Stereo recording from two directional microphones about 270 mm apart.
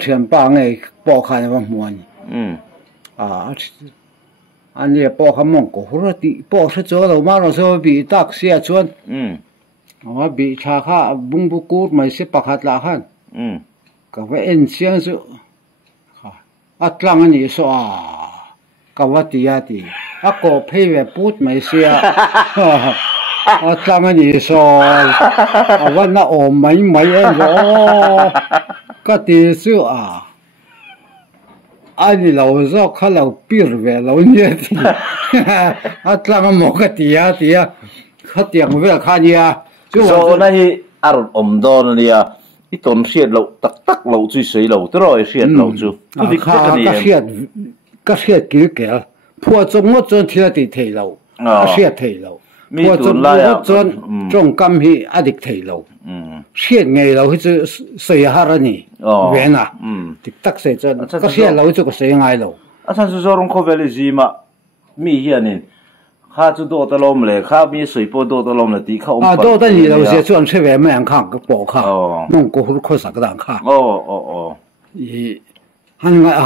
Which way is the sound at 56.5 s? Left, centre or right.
Right.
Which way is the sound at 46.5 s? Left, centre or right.
Right.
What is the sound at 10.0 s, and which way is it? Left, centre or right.
Speech, right.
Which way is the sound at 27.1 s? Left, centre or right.
Centre.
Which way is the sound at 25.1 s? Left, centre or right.
Centre.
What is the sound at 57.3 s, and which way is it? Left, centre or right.
Speech, right.